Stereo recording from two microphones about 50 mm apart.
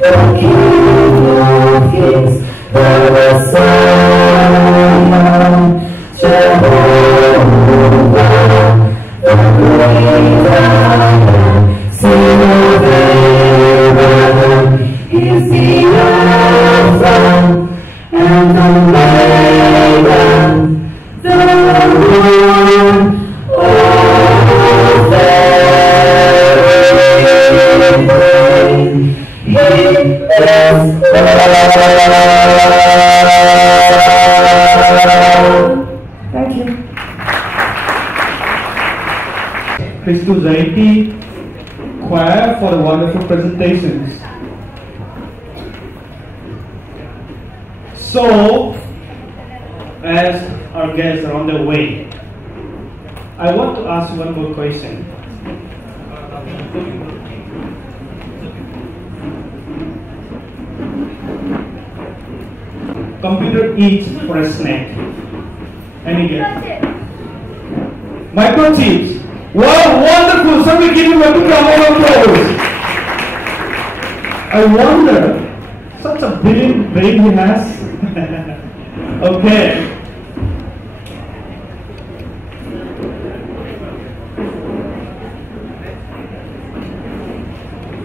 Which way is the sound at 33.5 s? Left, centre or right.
Centre.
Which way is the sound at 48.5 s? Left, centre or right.
Left.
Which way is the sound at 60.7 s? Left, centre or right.
Right.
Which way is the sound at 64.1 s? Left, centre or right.
Left.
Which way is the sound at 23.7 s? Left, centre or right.
Centre.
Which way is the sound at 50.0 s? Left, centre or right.
Left.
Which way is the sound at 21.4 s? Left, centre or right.
Centre.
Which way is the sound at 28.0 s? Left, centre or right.
Centre.